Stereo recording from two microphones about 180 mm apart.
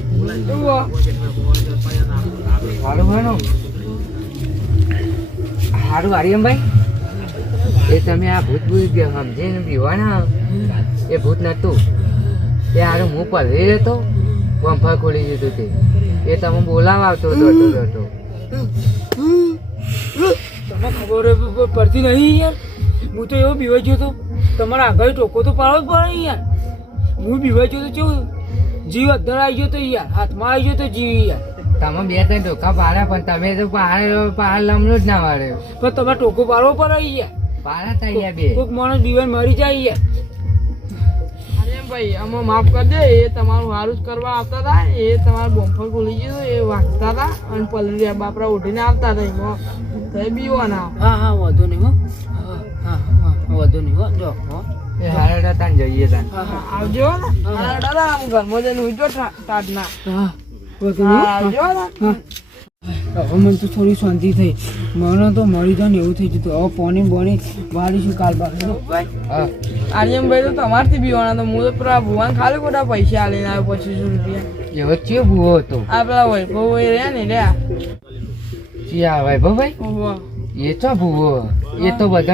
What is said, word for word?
સારું હરિયમભાઈ, એ તમે આ ભૂત ભૂત સમજીને પીવાના એ ભૂત નતું એ હારું હું પલવી રહેતો પંફા ખોલી દીધું તે એ તમે બોલાવા આવતો દોડતો દોડતો. તમને ખબર પડતી નહીં યાર, હું તો એવો બીવાઈ ગયો હતો. તમારા આગળ ટોકો તો પાડવો પડે યાર. હું બીવાઈ ગયો તો કેવું જીવ અધર આવી ગયો તો યાર, હાથમાં આવી ગયો તો જીવ યાર. તમે બે ત્રણ ટોકા પાડ્યા પણ તમે તો પહાડ પહાડ લમણો જ ના પાડ્યો. પણ તમારે ટોકો પાડવો પડે યાર. પાડા થાય યાર, બે કોઈક માણસ બીવાઈ મરી જાય યાર. ભાઈ અમે માફ કરી દે, એ તમારું સારું જ કરવા આવતા હતા. એ તમારા બોમ્ફર ખુલી ગયું, એ વાંચતા હતા અને પલરી બાપરા ઉઠીને આવતા હતા. એમાં થઈ બીવાના. હા હા વધુ નહીં હો, હા હા વધુ નહીં હો. જો એ હારડા તાન જઈએ તાન આવજો ને. હારડા આમ ઘરમાં જઈને ઉજો તાડના. હા વધુ આવજો ને. હવે મને તો થોડી શાંતિ થઈ. મને તો મરી જાય ને એવું થઈ જતું. હવે પોની બોની વાળીશું કાલ બાકી. હા આર્યમભાઈ તો તમારથી બીવાના તો હું તો પેલા ભુવાને ખાલી ખોટા પૈસા આલીને આવ્યો પચીસો રૂપિયા. એવો ચિયો ભૂવો હતો? આ પેલા વૈભવ ભાઈ રહ્યા ને રહ્યા. ચિયા વૈભવ ભાઈ? એ તો ભૂવો એ તો બધા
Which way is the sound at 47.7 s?
20° left (ahead or behind).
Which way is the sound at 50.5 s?
25° left (ahead or behind).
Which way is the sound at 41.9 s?
Centre (ahead or behind).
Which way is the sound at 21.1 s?
30° left (ahead or behind).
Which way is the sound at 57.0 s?
5° left (ahead or behind).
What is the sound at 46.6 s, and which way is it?
Speech, 10° left (ahead or behind).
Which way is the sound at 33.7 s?
15° left (ahead or behind).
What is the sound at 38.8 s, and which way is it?
Speech, 25° left (ahead or behind).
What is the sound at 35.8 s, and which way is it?
Speech, 25° left (ahead or behind).